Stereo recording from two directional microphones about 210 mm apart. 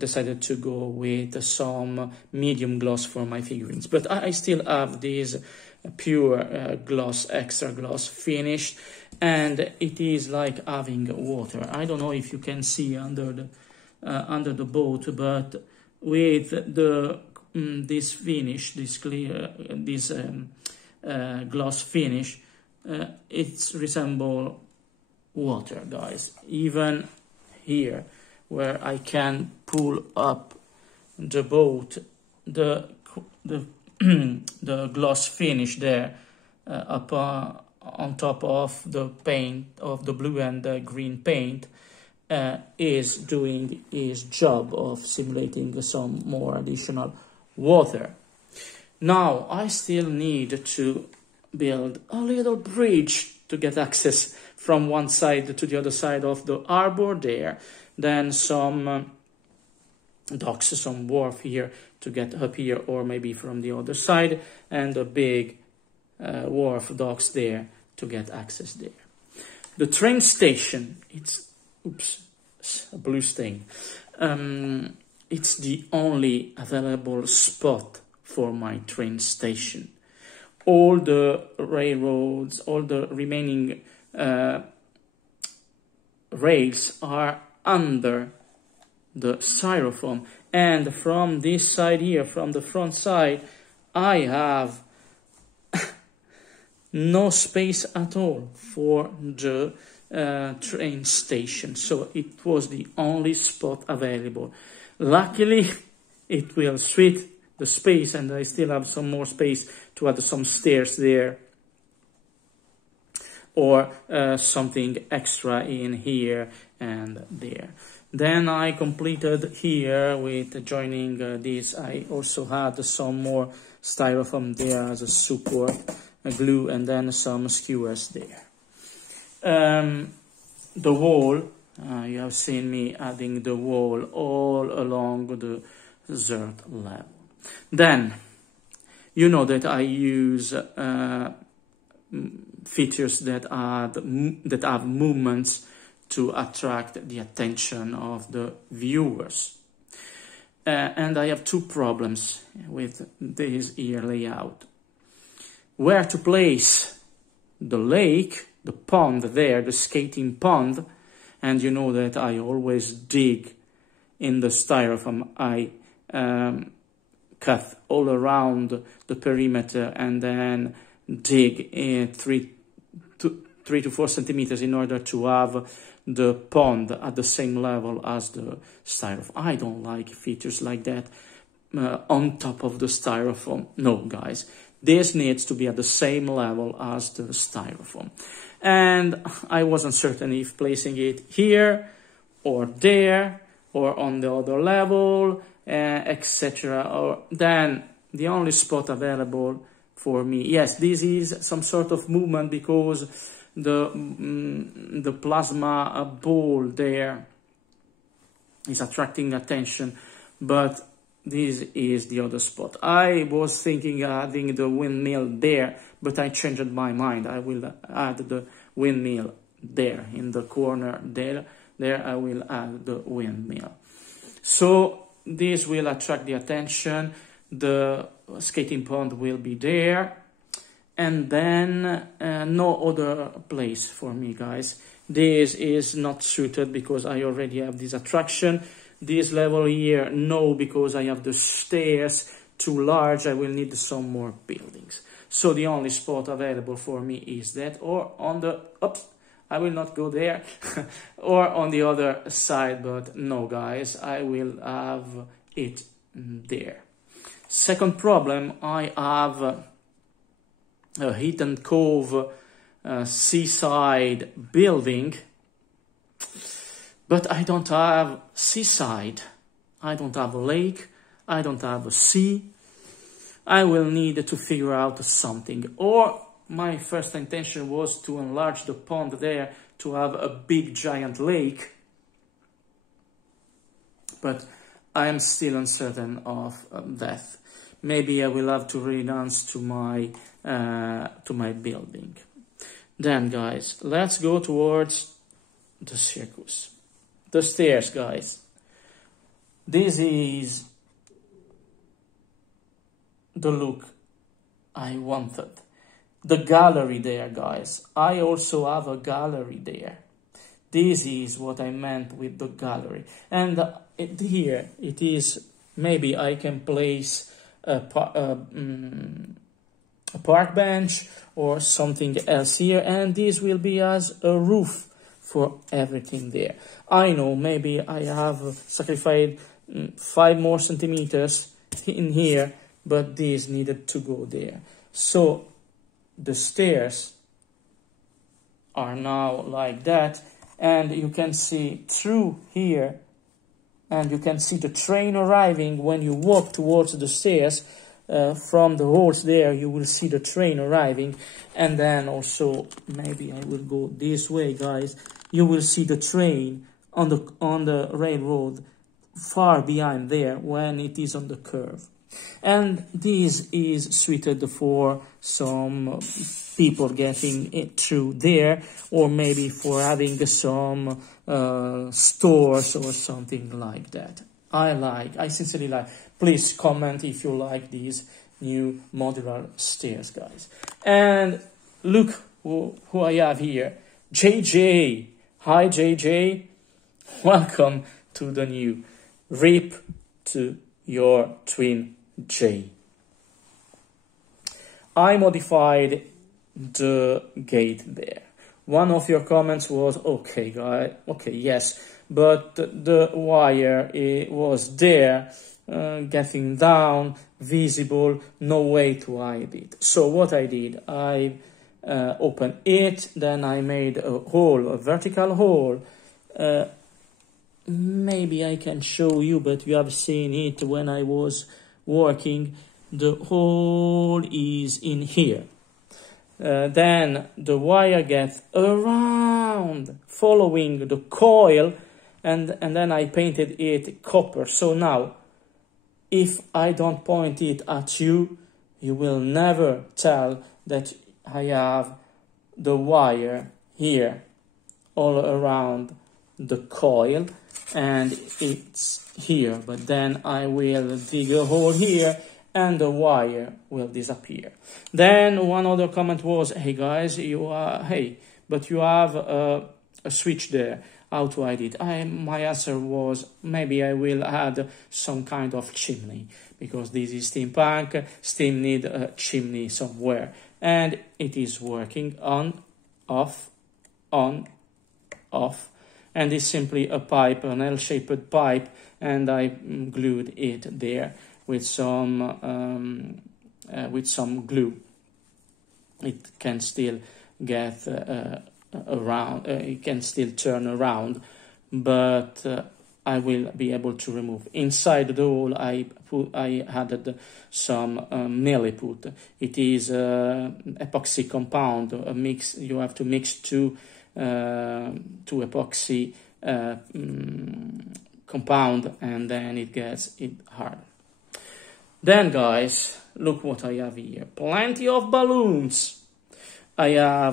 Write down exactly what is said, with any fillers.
decided to go with some medium gloss for my figurines. But I, I still have these pure uh, gloss, extra gloss finished, and it is like having water. I don't know if you can see under the uh, under the boat, but with the um, this finish, this clear, this um, uh, gloss finish, uh, it resembles water, guys. Even here, where I can pull up the boat, the the the gloss finish there uh, up uh, on top of the paint of the blue and the green paint uh, is doing its job of simulating some more additional water. Now I still need to build a little bridge to get access from one side to the other side of the harbor there, then some uh, docks, some wharf here to get up here, or maybe from the other side, and a big uh, wharf docks there to get access there. The train station, it's, oops, a blue stain. Um, it's the only available spot for my train station. All the railroads, all the remaining uh, rails are under the styrofoam, and from this side here, from the front side, I have no space at all for the uh, train station, so it was the only spot available. Luckily, it will suit the space, and I still have some more space to add some stairs there, or uh, something extra in here and there. Then I completed here with joining uh, this. I also had some more styrofoam there as a support, a glue, and then some skewers there. Um, the wall, uh, you have seen me adding the wall all along the third level. Then, you know that I use uh, features that, are the, that have movements to attract the attention of the viewers. Uh, and I have two problems with this here layout. Where to place the lake, the pond there, the skating pond, and you know that I always dig in the styrofoam. I um, cut all around the perimeter and then dig in three to, three to four centimeters in order to have the pond at the same level as the styrofoam. I don't like features like that uh, on top of the styrofoam. No, guys, this needs to be at the same level as the styrofoam. And I wasn't certain if placing it here or there or on the other level, uh, et cetera. Or then the only spot available for me, yes, this is some sort of movement because the mm, the plasma ball there is attracting attention, but this is the other spot. I was thinking adding the windmill there, but I changed my mind. I will add the windmill there in the corner there. There I will add the windmill. So this will attract the attention. The skating pond will be there. And then uh, no other place for me, guys. This is not suited because I already have this attraction. This level here, no, because I have the stairs too large. I will need some more buildings. So the only spot available for me is that, or on the, oops, I will not go there, or on the other side, but no, guys, I will have it there. Second problem, I have Uh, a hidden cove uh, seaside building But I don't have seaside. I don't have a lake. I don't have a sea. I will need to figure out something. Or my first intention was to enlarge the pond there to have a big giant lake. But I am still uncertain of um, that. Maybe I will have to renounce to my uh, to my building. Then, guys, let's go towards the circus. The stairs, guys. This is the look I wanted. The gallery there, guys. I also have a gallery there. This is what I meant with the gallery. And it, here it is, maybe I can place a, a, um, a park bench or something else here. And this will be as a roof for everything there. I know, maybe I have sacrificed five more centimeters in here, but this needed to go there. So the stairs are now like that, and you can see through here, and you can see the train arriving when you walk towards the stairs. Uh, from the holes there, you will see the train arriving, and then also maybe I will go this way, guys. You will see the train on the on the railroad far behind there when it is on the curve. And this is suited for some people getting it through there, or maybe for having some uh, stores or something like that. I like, I sincerely like. Please comment if you like these new modular stairs, guys. And look who, who I have here. J J. Hi, J J. Welcome to the new. Rip to your twin J. I modified the gate there. One of your comments was, okay, guy, okay, yes, but the wire, it was there, uh, getting down, visible, no way to hide it. So what I did, I uh, opened it, then I made a hole, a vertical hole. Uh, maybe I can show you, but you have seen it when I was working. The hole is in here. Uh, then the wire gets around, following the coil, and, and then I painted it copper. So now, if I don't point it at you, you will never tell that I have the wire here all around the coil, and it's here. But then I will dig a hole here, and the wire will disappear. Then one other comment was, hey guys, you are, hey, but you have a, a switch there. How to hide it? I, my answer was, maybe I will add some kind of chimney, because this is steampunk, steam need a chimney somewhere. And it is working on, off, on, off. And it's simply a pipe, an L-shaped pipe, and I glued it there with some um, uh, with some glue. It can still get uh, around, uh, it can still turn around, but uh, I will be able to remove. Inside the hole I put, I added some uh, milliput. It is uh, epoxy compound, a mix. You have to mix two uh, two epoxy uh, um, compound, and then it gets it hard. Then, guys, look what I have here. Plenty of balloons. I have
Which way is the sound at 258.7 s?
5° left (ahead or behind).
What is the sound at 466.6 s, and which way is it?
Speech, centre (ahead or behind).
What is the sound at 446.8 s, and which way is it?
Speech, 20° left (ahead or behind).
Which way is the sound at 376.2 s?
15° left (ahead or behind).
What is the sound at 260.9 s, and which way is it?
Speech, 5° left (ahead or behind).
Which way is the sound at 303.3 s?
10° left (ahead or behind).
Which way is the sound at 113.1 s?
10° left (ahead or behind).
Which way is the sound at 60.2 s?
Centre (ahead or behind).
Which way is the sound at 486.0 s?
5° left (ahead or behind).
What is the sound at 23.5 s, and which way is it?
Speech, centre (ahead or behind).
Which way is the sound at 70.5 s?
5° left (ahead or behind).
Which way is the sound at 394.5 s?
15° left (ahead or behind).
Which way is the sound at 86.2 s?
5° left (ahead or behind).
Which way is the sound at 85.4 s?
5° left (ahead or behind).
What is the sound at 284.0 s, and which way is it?
Speech, 15° left (ahead or behind).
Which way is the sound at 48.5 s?
Centre (ahead or behind).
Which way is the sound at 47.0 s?
10° right (ahead or behind).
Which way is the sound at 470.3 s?
5° left (ahead or behind).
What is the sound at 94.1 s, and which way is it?
Speech, centre (ahead or behind).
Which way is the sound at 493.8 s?
5° left (ahead or behind).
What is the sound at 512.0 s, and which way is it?
Speech, 5° left (ahead or behind).